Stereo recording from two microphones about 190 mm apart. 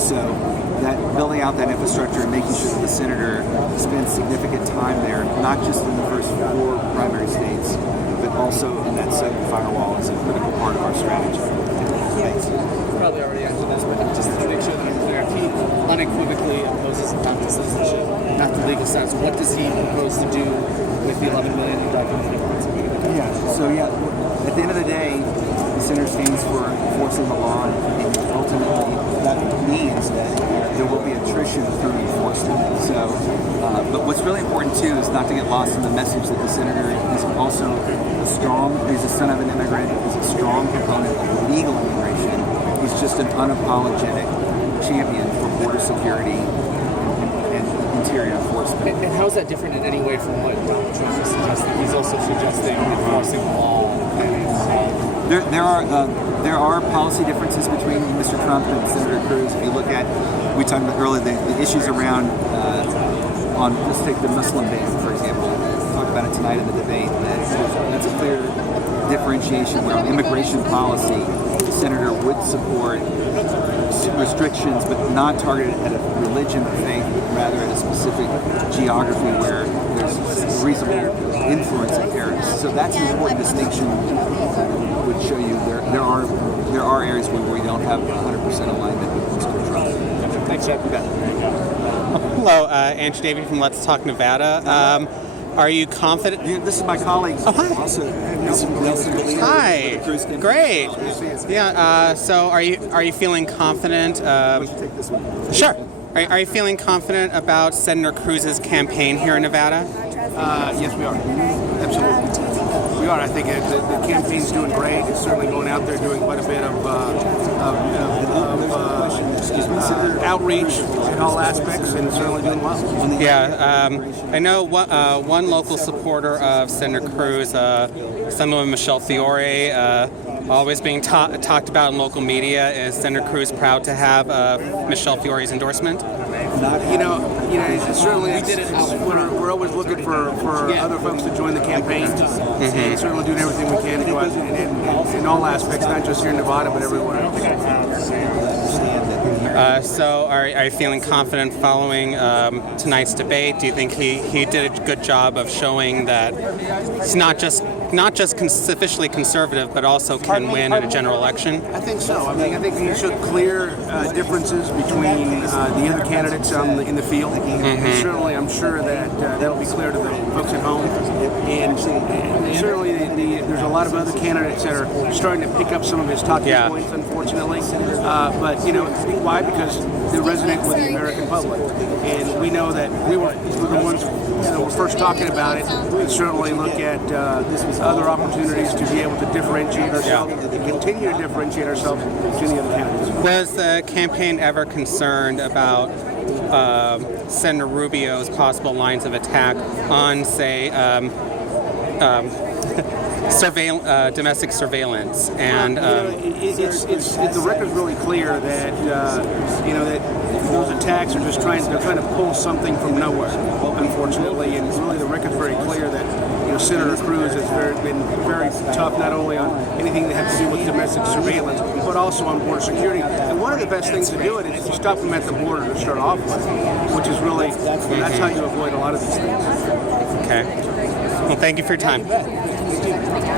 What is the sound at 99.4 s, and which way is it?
Speech, 50° right (ahead or behind).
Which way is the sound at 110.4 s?
Centre (ahead or behind).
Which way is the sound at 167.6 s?
55° right (ahead or behind).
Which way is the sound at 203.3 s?
55° right (ahead or behind).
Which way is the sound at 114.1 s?
10° right (ahead or behind).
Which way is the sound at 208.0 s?
5° right (ahead or behind).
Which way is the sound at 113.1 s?
Centre (ahead or behind).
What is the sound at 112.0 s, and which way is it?
Speech, 65° right (ahead or behind).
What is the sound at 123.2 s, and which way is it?
Speech, 55° right (ahead or behind).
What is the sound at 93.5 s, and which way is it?
Speech, 35° right (ahead or behind).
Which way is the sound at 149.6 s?
60° right (ahead or behind).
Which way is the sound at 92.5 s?
35° right (ahead or behind).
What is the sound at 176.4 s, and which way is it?
Speech, 60° right (ahead or behind).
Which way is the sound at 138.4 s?
50° left (ahead or behind).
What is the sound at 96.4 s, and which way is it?
Speech, 5° right (ahead or behind).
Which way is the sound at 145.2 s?
5° right (ahead or behind).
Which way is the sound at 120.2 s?
Centre (ahead or behind).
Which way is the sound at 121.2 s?
15° right (ahead or behind).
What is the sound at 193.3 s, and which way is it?
Speech, 55° right (ahead or behind).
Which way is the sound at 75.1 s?
5° right (ahead or behind).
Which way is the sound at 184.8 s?
Centre (ahead or behind).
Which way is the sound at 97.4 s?
35° right (ahead or behind).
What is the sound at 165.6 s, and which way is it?
Speech, 10° right (ahead or behind).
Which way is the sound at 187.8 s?
Centre (ahead or behind).